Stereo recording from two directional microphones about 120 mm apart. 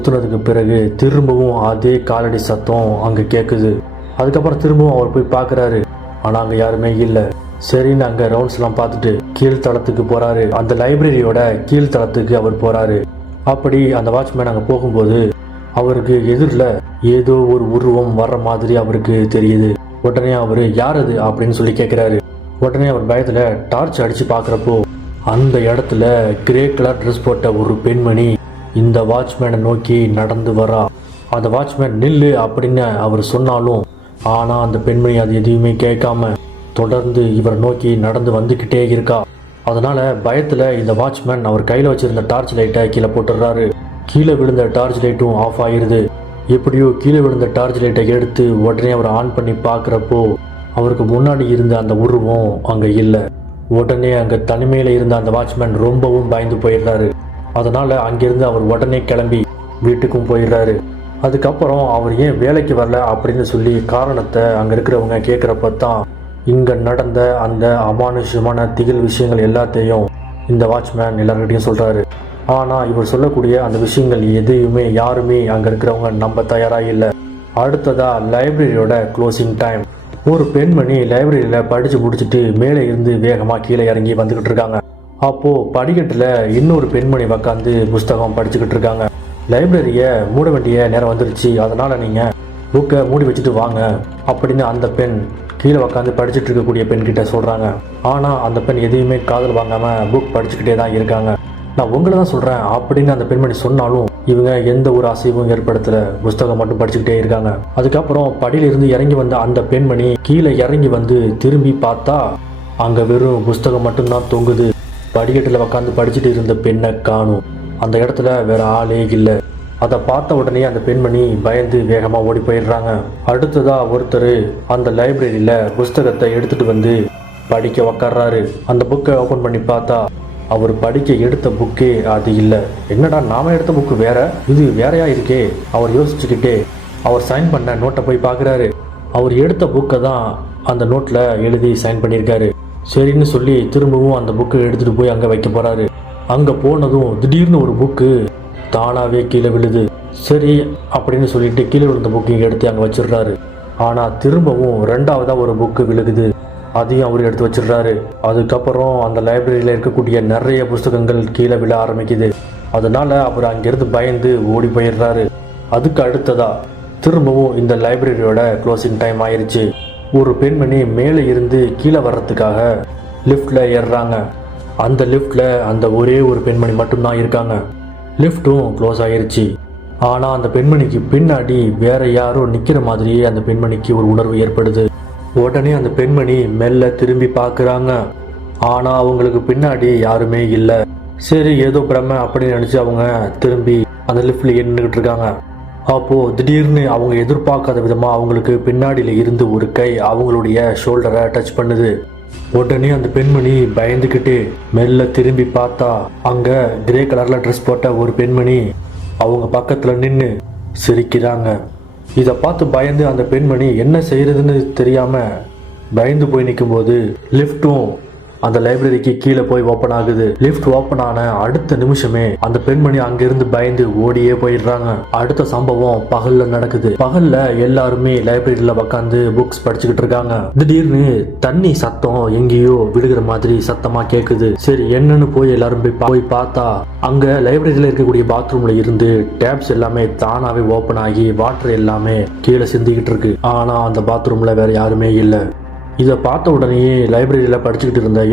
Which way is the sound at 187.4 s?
40° left (ahead or behind).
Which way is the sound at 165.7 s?
45° left (ahead or behind).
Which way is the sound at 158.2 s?
30° left (ahead or behind).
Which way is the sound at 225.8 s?
40° left (ahead or behind).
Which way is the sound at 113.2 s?
45° left (ahead or behind).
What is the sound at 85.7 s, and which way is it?
A man's voice, 35° left (ahead or behind).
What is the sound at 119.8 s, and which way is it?
A man's voice, 30° left (ahead or behind).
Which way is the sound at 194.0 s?
35° left (ahead or behind).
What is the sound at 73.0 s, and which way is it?
A man's voice, 30° left (ahead or behind).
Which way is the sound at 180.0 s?
40° left (ahead or behind).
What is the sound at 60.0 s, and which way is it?
A man's voice, 25° left (ahead or behind).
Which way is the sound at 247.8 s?
40° left (ahead or behind).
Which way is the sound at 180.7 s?
50° left (ahead or behind).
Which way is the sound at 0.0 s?
35° left (ahead or behind).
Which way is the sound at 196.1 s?
40° left (ahead or behind).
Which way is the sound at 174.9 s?
50° left (ahead or behind).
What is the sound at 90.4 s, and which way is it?
A man's voice, 35° left (ahead or behind).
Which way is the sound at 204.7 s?
45° left (ahead or behind).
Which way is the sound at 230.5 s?
30° left (ahead or behind).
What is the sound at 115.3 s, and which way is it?
A man's voice, 45° left (ahead or behind).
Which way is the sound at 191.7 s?
35° left (ahead or behind).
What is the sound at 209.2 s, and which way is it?
A man's voice, 45° left (ahead or behind).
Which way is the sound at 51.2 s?
50° left (ahead or behind).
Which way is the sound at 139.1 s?
45° left (ahead or behind).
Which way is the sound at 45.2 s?
50° left (ahead or behind).